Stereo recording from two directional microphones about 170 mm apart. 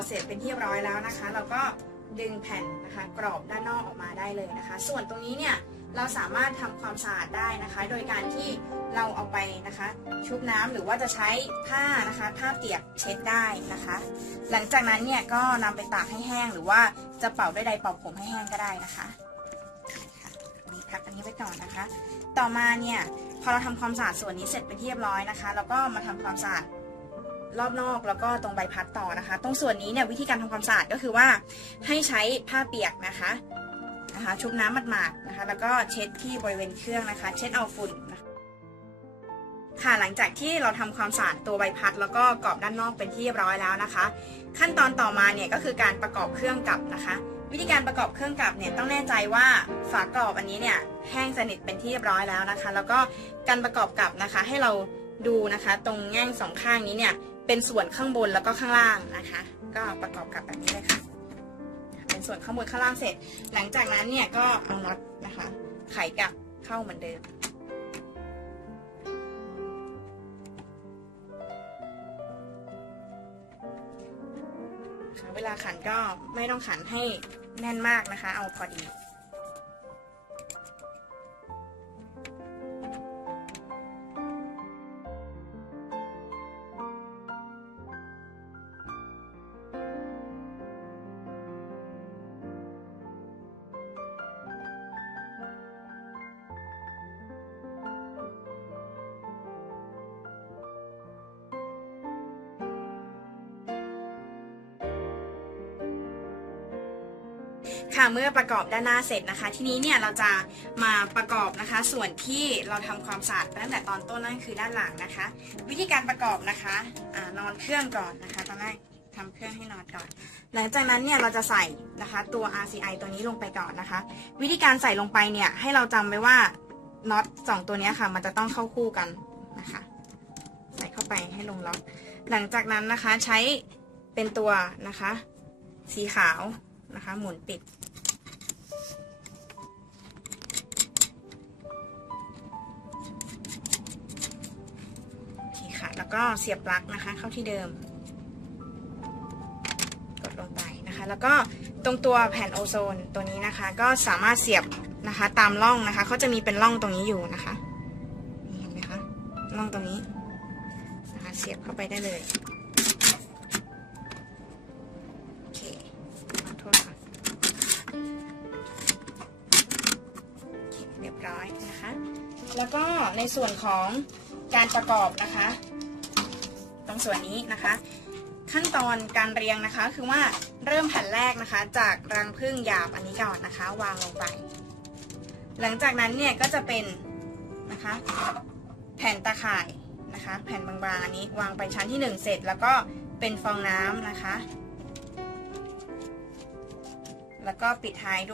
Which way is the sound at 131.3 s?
15° left (ahead or behind).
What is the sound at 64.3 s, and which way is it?
Speech, 30° right (ahead or behind).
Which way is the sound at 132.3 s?
Centre (ahead or behind).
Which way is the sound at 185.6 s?
5° left (ahead or behind).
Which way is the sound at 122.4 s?
10° left (ahead or behind).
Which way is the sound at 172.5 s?
30° left (ahead or behind).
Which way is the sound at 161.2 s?
Centre (ahead or behind).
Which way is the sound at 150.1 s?
15° right (ahead or behind).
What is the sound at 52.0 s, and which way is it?
A woman's voice, 5° left (ahead or behind).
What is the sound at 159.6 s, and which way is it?
Speech, 10° left (ahead or behind).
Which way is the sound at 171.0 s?
Centre (ahead or behind).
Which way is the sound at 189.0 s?
5° left (ahead or behind).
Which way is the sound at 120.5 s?
25° left (ahead or behind).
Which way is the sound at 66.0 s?
5° right (ahead or behind).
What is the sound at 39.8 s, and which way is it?
A woman's voice, centre (ahead or behind).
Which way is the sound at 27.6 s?
5° right (ahead or behind).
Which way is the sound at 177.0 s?
5° left (ahead or behind).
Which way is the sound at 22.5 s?
Centre (ahead or behind).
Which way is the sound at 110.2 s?
Centre (ahead or behind).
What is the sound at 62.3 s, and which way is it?
A woman's voice, centre (ahead or behind).